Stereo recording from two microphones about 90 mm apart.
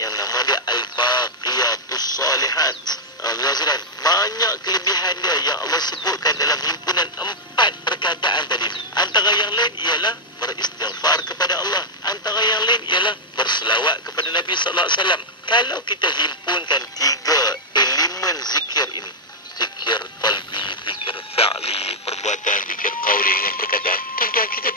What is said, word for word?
yang nama dia Al-Baqiyatus Salihat. Ha, banyak kelebihan dia yang Allah sebutkan dalam himpunan empat perkataan tadi. Antara yang lain ialah beristighfar kepada Allah. Antara yang lain ialah berselawat kepada Nabi sallallahu alaihi wasallam. Kalau kita himpunkan tiga elemen zikir ini, zikir qalbi, zikir fa'li, perbuatan, zikir qawli dengan perkataan, tentu kita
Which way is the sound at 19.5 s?
55° left (ahead or behind).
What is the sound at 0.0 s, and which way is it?
Radio, 45° left (ahead or behind).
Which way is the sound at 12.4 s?
55° left (ahead or behind).